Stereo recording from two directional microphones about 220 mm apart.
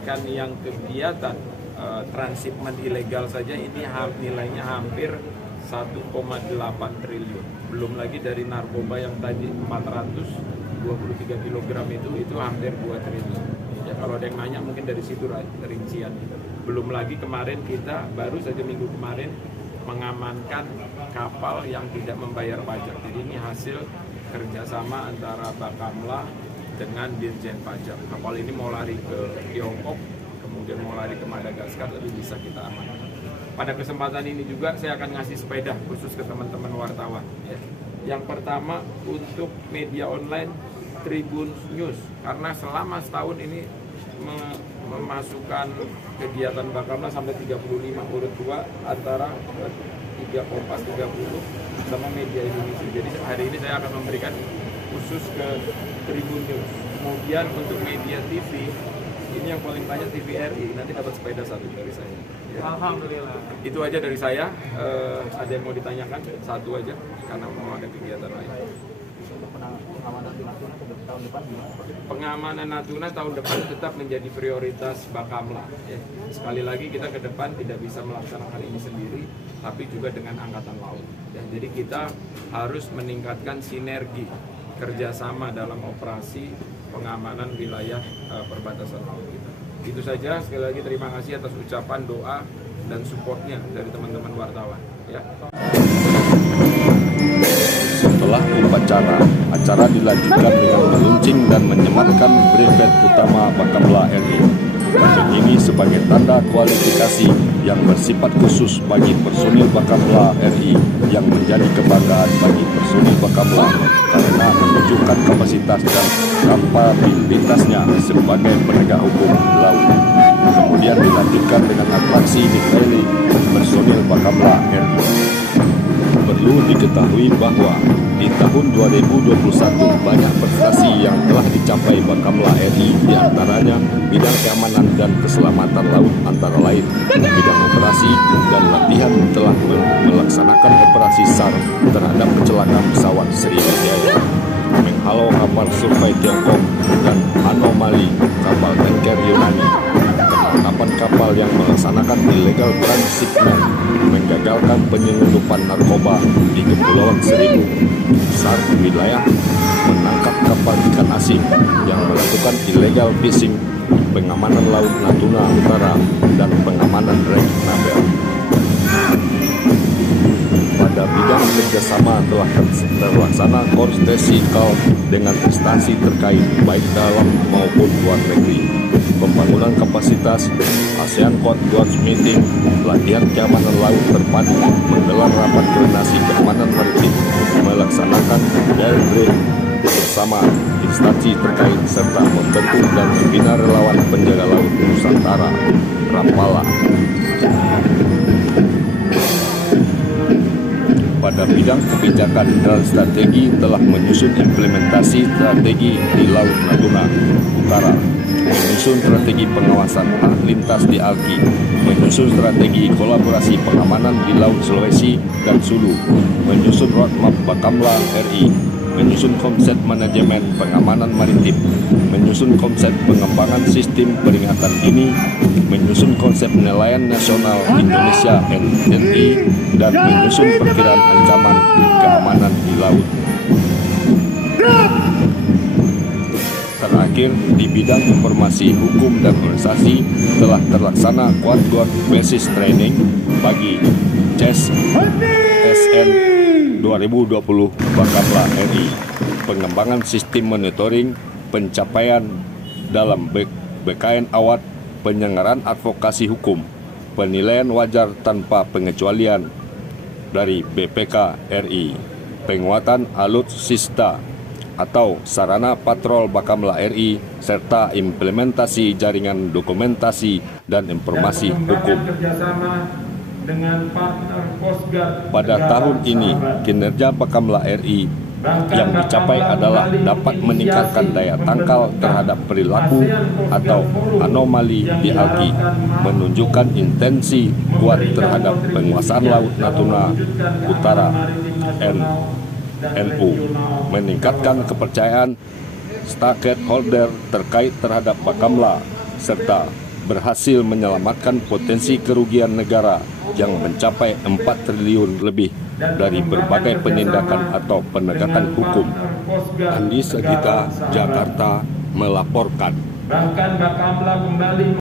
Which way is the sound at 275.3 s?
25° left (ahead or behind).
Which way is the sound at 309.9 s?
25° left (ahead or behind).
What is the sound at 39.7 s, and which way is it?
Speech, 5° right (ahead or behind).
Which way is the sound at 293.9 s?
25° left (ahead or behind).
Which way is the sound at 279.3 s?
25° left (ahead or behind).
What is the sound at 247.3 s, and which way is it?
Mechanisms, 35° left (ahead or behind).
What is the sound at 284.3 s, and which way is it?
Speech, 25° left (ahead or behind).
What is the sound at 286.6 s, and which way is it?
Speech, 25° left (ahead or behind).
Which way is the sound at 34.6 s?
Centre (ahead or behind).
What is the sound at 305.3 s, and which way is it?
Speech, 30° left (ahead or behind).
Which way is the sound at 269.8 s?
25° left (ahead or behind).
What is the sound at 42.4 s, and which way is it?
Speech, 5° right (ahead or behind).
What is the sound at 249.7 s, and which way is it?
Speech, 30° left (ahead or behind).